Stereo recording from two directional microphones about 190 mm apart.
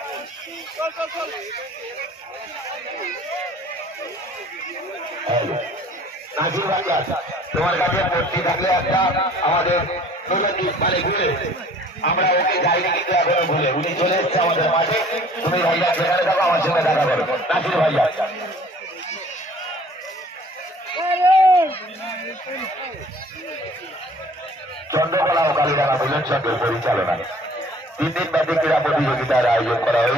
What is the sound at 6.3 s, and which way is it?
Speech, 15° right (ahead or behind).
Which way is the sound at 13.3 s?
40° left (ahead or behind).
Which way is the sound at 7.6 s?
10° left (ahead or behind).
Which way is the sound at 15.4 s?
25° left (ahead or behind).